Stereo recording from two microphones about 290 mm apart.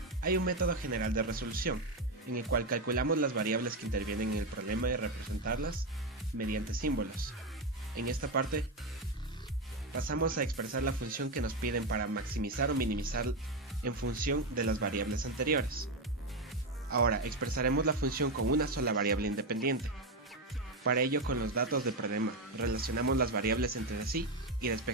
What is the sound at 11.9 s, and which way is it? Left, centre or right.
Speech, right.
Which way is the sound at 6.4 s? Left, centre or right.
Right.